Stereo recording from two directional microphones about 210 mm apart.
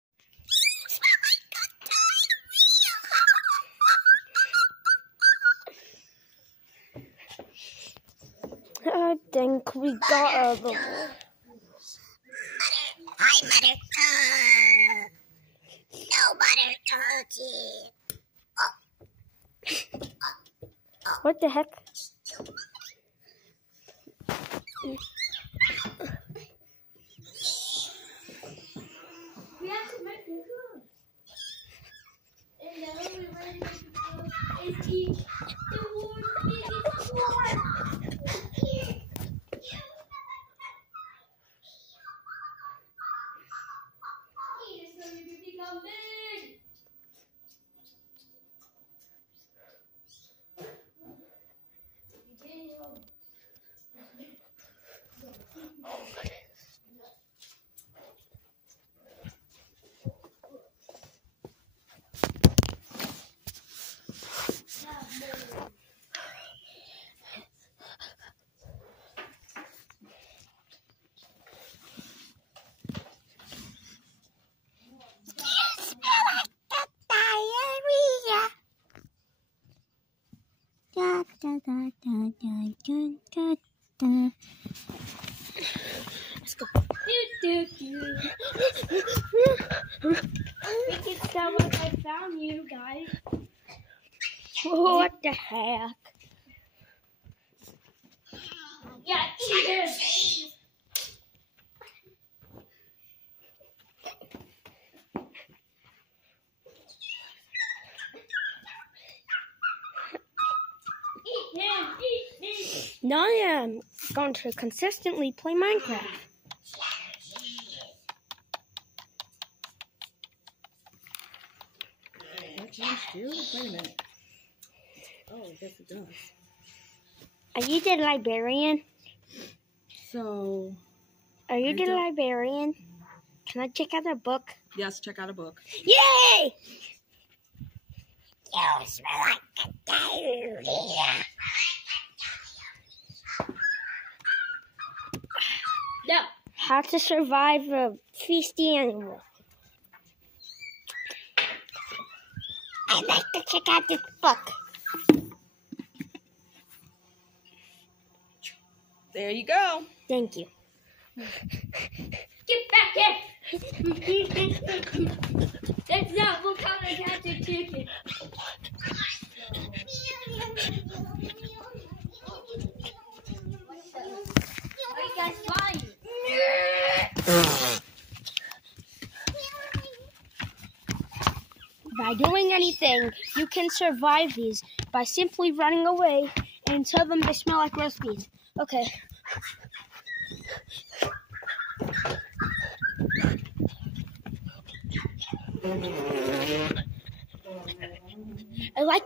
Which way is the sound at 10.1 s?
10° left (ahead or behind).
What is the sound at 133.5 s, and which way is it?
Speech, centre (ahead or behind).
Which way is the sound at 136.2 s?
35° right (ahead or behind).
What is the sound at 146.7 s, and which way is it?
A child's voice, 5° right (ahead or behind).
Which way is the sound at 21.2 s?
10° left (ahead or behind).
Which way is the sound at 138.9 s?
5° right (ahead or behind).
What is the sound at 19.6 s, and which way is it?
Sneeze, centre (ahead or behind).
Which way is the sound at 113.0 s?
20° right (ahead or behind).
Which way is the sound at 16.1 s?
40° right (ahead or behind).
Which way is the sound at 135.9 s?
25° right (ahead or behind).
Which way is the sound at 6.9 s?
5° right (ahead or behind).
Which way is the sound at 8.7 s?
10° left (ahead or behind).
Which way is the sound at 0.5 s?
55° right (ahead or behind).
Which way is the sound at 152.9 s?
5° right (ahead or behind).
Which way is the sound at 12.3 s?
60° right (ahead or behind).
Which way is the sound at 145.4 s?
75° right (ahead or behind).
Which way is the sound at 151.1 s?
30° right (ahead or behind).